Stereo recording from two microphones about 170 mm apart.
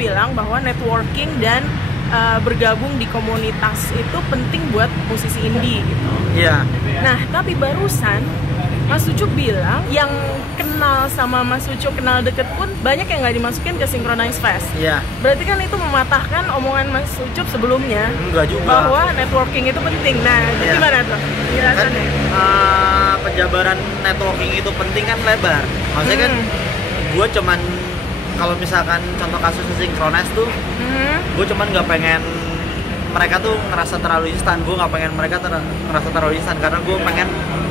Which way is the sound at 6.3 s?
10° right (ahead or behind).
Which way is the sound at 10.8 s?
10° left (ahead or behind).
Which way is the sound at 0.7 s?
10° left (ahead or behind).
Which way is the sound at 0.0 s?
10° left (ahead or behind).